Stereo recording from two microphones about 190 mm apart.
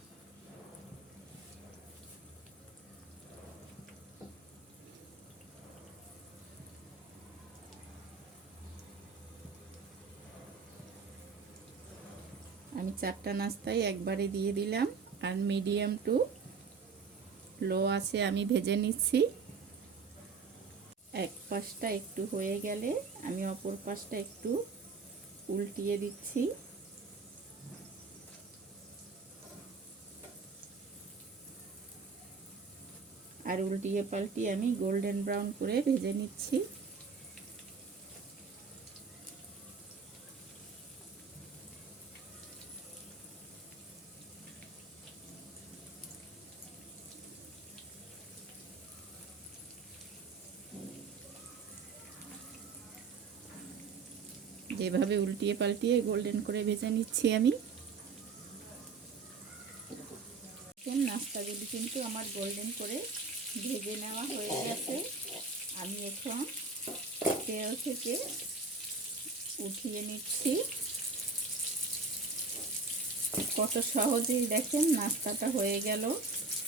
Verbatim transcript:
আমি চারটা নাস্তাই একবারে দিয়ে দিলাম আর মিডিয়াম টু লো আছে আমি ভেজে নিচ্ছি। এক পাশটা একটু হয়ে গেলে আমি অপর পাশটা একটু উল্টিয়ে দিচ্ছি। আর উল্টিয়ে পাল্টিয়ে আমি গোল্ডেন ব্রাউন করে ভেজে নিচ্ছি। যেভাবে উল্টিয়ে পাল্টিয়ে গোল্ডেন করে ভেজে নিচ্ছি আমি। নাস্তাগুলি কিন্তু আমার গোল্ডেন করে ভেজে নেওয়া হয়ে গেছে। আমি এখন তেল থেকে উঠিয়ে নিচ্ছি। কত সহজেই দেখেন নাস্তাটা হয়ে গেল।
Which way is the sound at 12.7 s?
55° right (ahead or behind).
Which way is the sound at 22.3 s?
45° right (ahead or behind).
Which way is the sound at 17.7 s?
60° right (ahead or behind).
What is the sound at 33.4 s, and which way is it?
Speech, 40° right (ahead or behind).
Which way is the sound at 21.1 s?
55° right (ahead or behind).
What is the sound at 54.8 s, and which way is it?
Speech, 70° right (ahead or behind).